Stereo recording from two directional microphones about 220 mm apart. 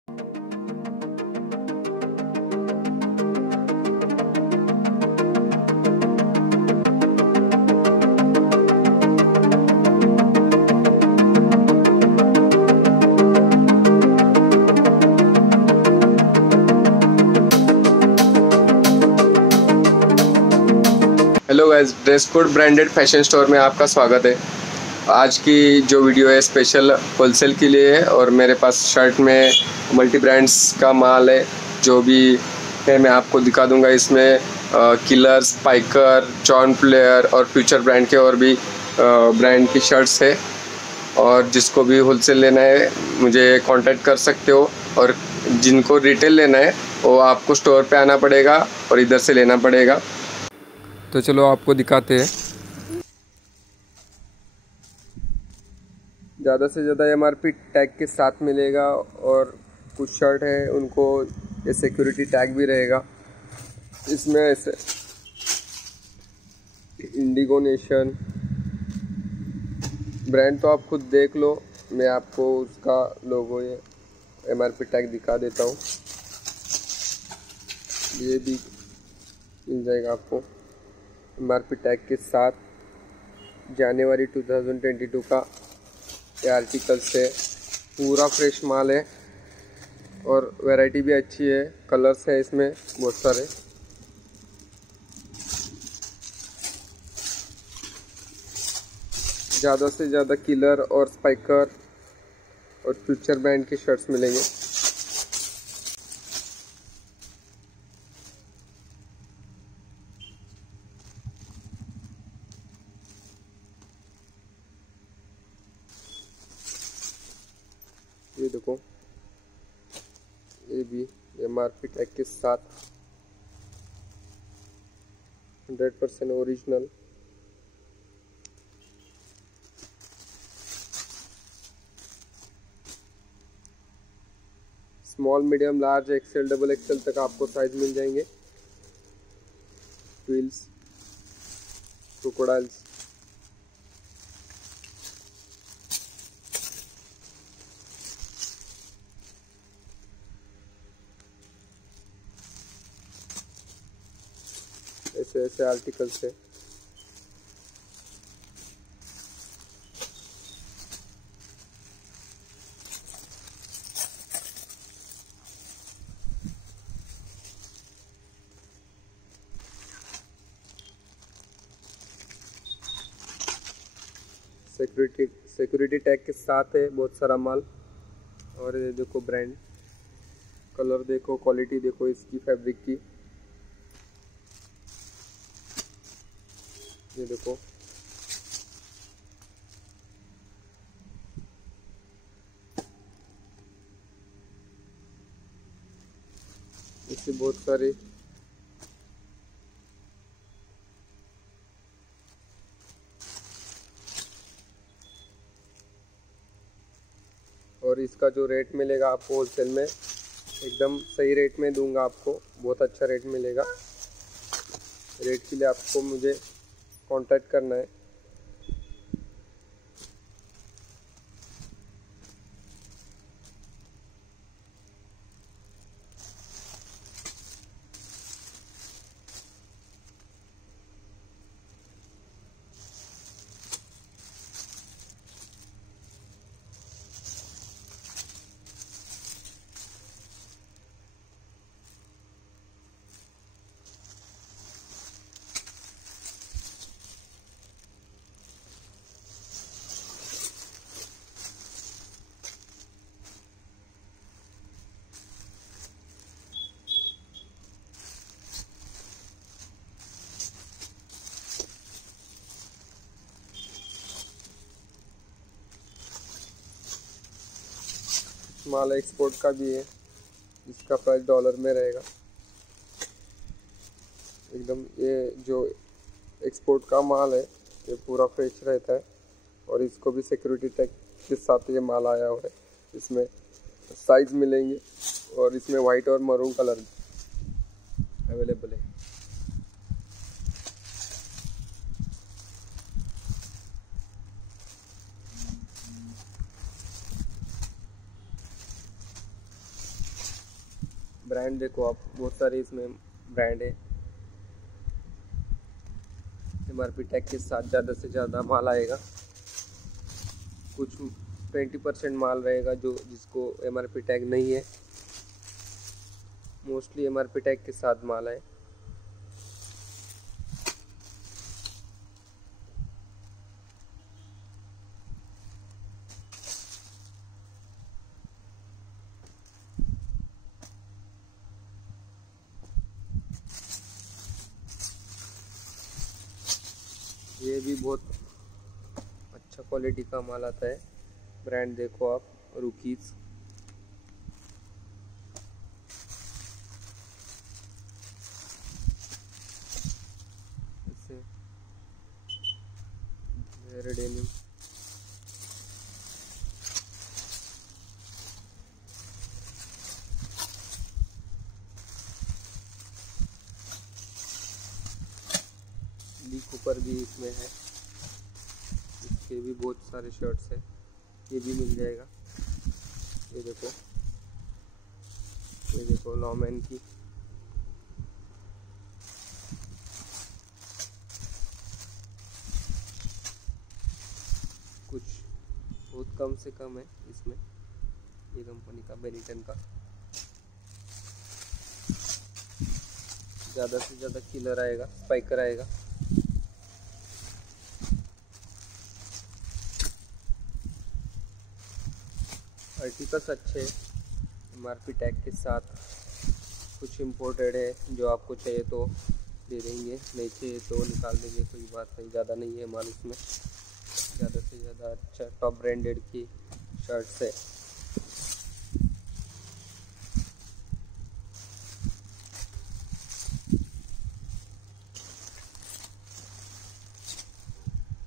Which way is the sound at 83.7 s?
5° left (ahead or behind).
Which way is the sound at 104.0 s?
10° right (ahead or behind).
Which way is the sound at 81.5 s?
5° left (ahead or behind).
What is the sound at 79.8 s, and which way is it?
Speech, centre (ahead or behind).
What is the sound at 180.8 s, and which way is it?
Speech, 5° left (ahead or behind).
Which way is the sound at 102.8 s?
Centre (ahead or behind).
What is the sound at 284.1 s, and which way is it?
Speech, 5° left (ahead or behind).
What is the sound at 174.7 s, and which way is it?
Speech, 10° left (ahead or behind).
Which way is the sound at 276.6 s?
5° right (ahead or behind).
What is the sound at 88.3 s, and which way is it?
Speech, centre (ahead or behind).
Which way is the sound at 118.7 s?
10° right (ahead or behind).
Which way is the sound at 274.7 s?
Centre (ahead or behind).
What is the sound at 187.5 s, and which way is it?
Speech, 5° left (ahead or behind).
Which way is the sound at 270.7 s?
5° left (ahead or behind).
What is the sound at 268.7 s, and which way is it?
Speech, centre (ahead or behind).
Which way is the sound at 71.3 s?
Centre (ahead or behind).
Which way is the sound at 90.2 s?
Centre (ahead or behind).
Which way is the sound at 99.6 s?
Centre (ahead or behind).